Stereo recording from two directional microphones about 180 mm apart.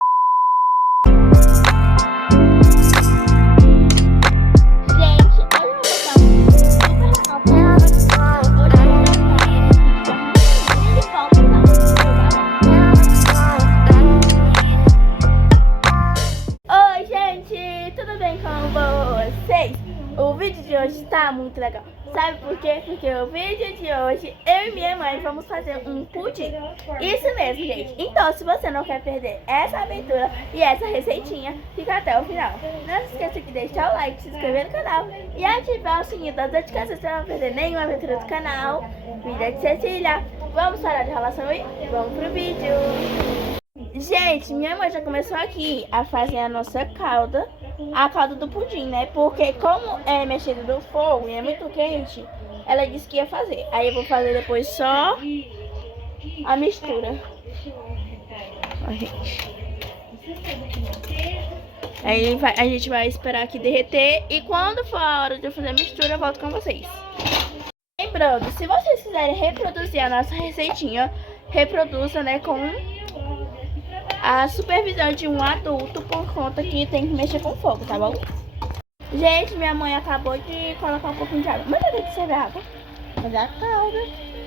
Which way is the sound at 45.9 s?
20° right (ahead or behind).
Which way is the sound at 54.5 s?
10° right (ahead or behind).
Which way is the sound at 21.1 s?
15° right (ahead or behind).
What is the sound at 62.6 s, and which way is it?
A woman's voice, 25° right (ahead or behind).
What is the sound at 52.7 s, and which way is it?
A woman's voice, 20° right (ahead or behind).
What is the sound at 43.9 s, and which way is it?
A woman's voice, 15° right (ahead or behind).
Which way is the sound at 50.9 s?
10° left (ahead or behind).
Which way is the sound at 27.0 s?
10° right (ahead or behind).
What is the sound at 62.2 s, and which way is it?
A woman's voice, 10° right (ahead or behind).